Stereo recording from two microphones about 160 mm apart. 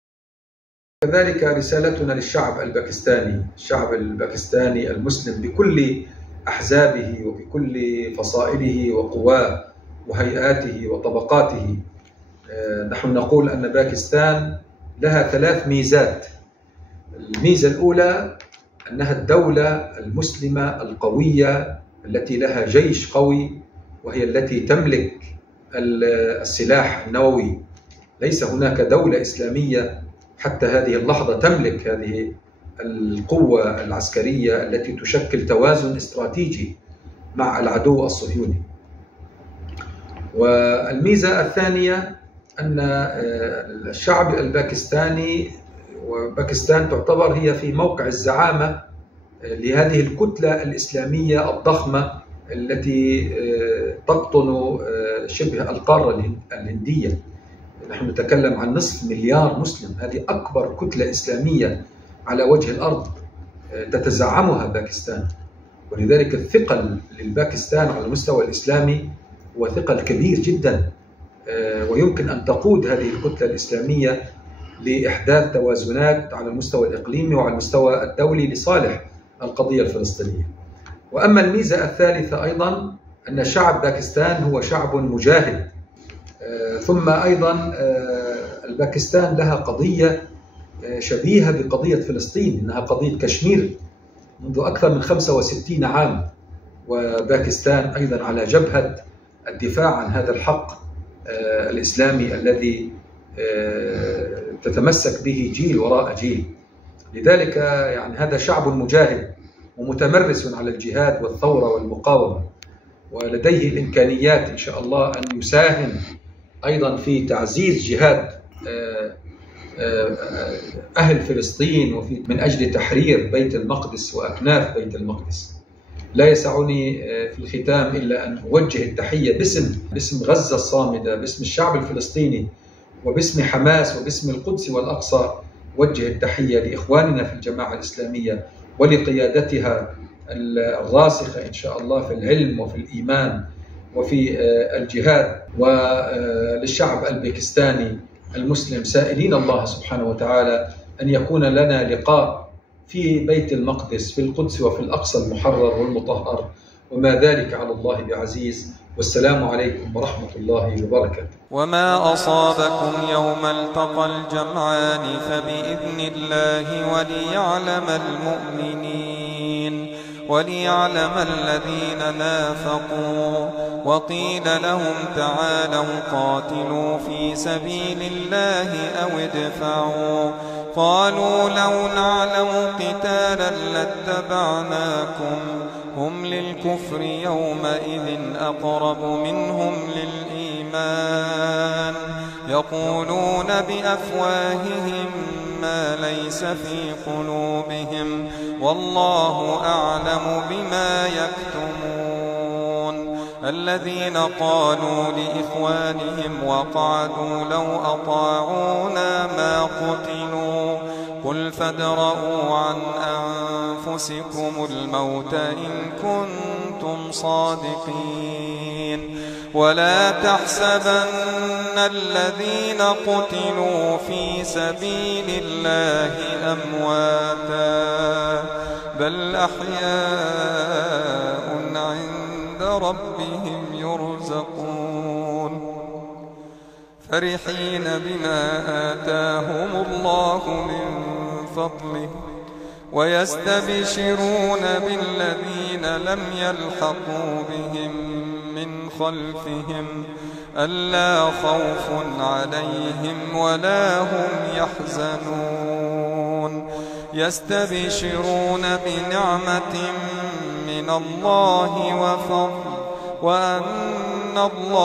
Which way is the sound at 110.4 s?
15° left (ahead or behind).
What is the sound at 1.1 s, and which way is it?
A man's voice, 15° left (ahead or behind).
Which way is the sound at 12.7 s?
15° left (ahead or behind).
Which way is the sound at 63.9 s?
15° left (ahead or behind).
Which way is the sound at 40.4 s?
15° left (ahead or behind).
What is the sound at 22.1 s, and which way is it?
Speech, 15° left (ahead or behind).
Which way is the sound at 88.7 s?
15° left (ahead or behind).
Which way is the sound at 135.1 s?
15° left (ahead or behind).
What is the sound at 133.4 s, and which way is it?
A man's voice, 15° left (ahead or behind).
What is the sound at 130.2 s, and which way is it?
A man's voice, 10° left (ahead or behind).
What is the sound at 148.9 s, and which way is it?
A man's voice, 5° left (ahead or behind).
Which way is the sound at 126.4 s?
10° left (ahead or behind).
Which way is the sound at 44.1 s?
15° left (ahead or behind).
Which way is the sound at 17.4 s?
15° left (ahead or behind).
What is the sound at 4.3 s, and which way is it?
A man's voice, 15° left (ahead or behind).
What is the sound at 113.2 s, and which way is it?
A man's voice, 15° left (ahead or behind).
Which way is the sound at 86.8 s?
15° left (ahead or behind).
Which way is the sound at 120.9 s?
10° left (ahead or behind).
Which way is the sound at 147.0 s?
5° left (ahead or behind).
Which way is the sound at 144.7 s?
10° left (ahead or behind).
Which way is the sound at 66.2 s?
15° left (ahead or behind).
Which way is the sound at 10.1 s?
15° left (ahead or behind).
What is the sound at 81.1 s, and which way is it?
Speech, 15° left (ahead or behind).